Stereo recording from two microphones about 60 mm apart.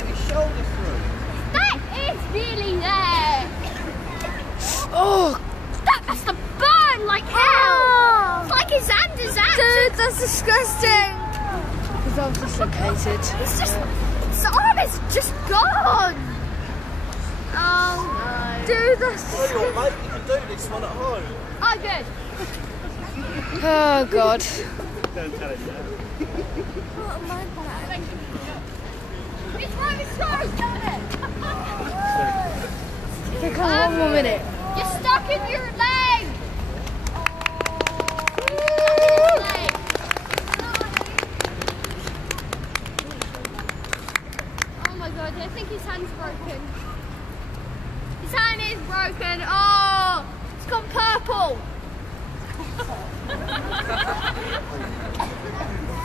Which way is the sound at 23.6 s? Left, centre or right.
Centre.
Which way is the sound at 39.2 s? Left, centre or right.
Centre.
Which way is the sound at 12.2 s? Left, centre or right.
Centre.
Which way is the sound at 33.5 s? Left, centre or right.
Centre.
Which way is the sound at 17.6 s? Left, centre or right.
Left.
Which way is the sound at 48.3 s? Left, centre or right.
Centre.